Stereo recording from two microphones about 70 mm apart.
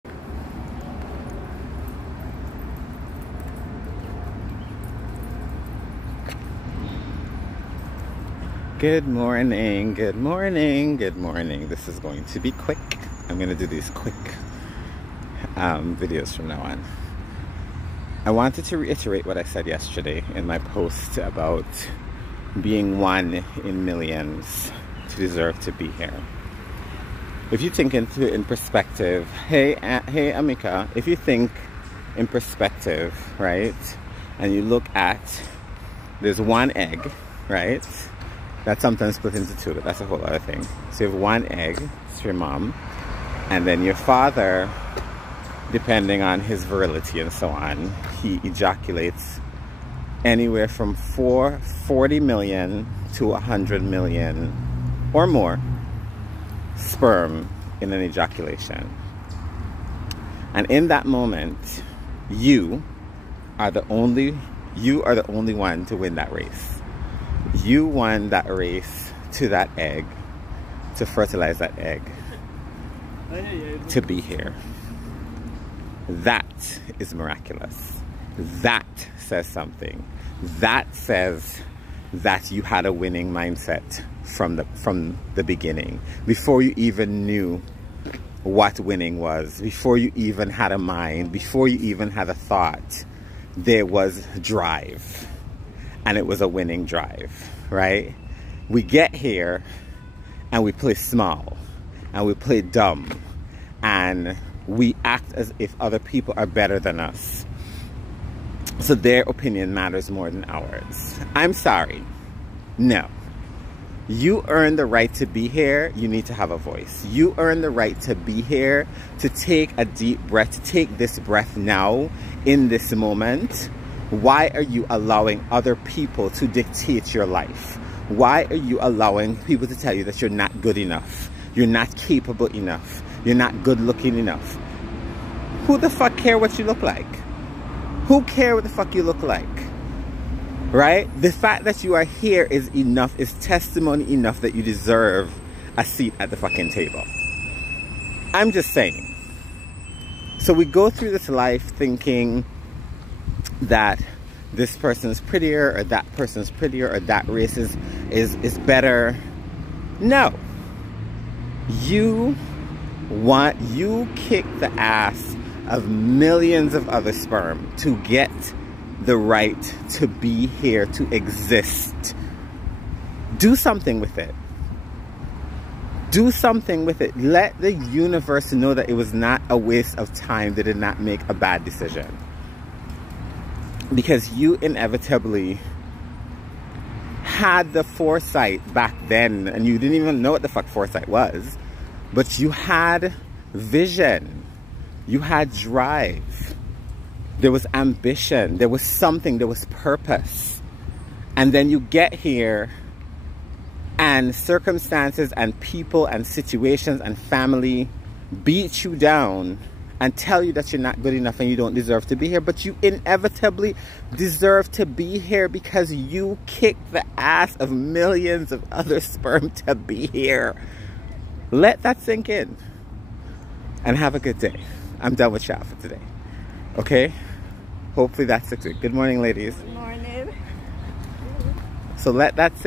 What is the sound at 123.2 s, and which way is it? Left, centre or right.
Speech, right.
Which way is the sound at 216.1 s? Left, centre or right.
Right.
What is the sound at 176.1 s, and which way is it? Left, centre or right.
Speech, right.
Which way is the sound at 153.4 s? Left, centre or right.
Right.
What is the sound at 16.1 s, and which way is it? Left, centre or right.
Speech, right.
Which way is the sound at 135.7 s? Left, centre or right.
Right.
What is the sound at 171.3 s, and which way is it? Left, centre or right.
Speech, right.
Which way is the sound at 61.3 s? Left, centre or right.
Right.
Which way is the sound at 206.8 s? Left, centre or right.
Right.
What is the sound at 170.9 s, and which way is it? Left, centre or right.
Speech, right.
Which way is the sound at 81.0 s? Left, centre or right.
Right.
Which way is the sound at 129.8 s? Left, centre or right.
Right.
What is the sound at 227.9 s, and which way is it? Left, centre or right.
Speech, right.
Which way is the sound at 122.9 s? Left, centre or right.
Right.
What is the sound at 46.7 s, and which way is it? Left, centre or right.
Speech, right.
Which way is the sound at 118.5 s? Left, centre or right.
Right.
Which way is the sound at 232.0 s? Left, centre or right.
Right.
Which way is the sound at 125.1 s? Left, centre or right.
Right.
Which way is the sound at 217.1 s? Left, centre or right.
Right.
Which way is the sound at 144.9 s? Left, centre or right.
Right.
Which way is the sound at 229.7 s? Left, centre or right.
Right.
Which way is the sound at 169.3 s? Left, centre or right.
Right.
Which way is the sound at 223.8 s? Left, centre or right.
Right.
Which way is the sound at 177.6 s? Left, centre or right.
Right.